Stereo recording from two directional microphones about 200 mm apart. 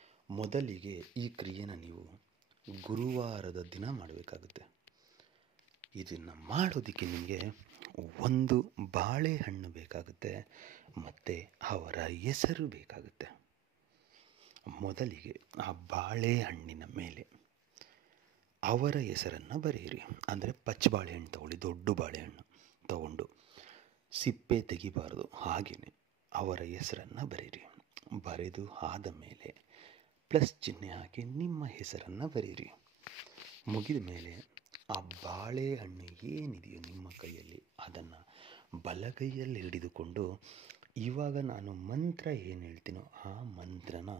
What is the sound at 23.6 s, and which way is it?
Speech, 30° right (ahead or behind).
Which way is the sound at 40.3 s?
30° right (ahead or behind).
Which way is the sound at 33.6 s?
10° right (ahead or behind).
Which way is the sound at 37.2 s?
25° right (ahead or behind).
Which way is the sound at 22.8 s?
50° right (ahead or behind).